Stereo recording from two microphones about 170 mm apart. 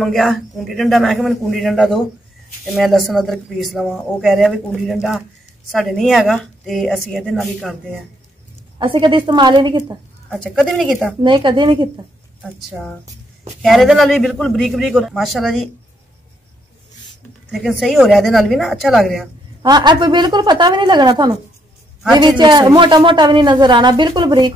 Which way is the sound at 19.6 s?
25° right (ahead or behind).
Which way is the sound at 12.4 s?
Centre (ahead or behind).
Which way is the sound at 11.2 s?
30° right (ahead or behind).